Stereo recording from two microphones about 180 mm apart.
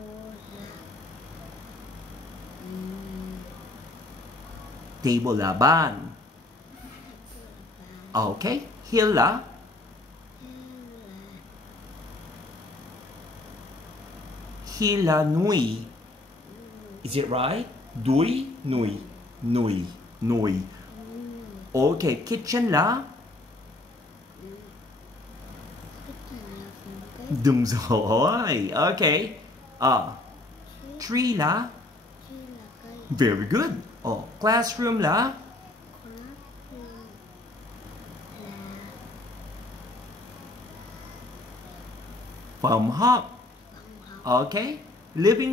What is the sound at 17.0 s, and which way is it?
Speech, 35° right (ahead or behind).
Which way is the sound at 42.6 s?
20° right (ahead or behind).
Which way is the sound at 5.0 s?
20° right (ahead or behind).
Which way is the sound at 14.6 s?
20° right (ahead or behind).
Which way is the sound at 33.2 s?
20° right (ahead or behind).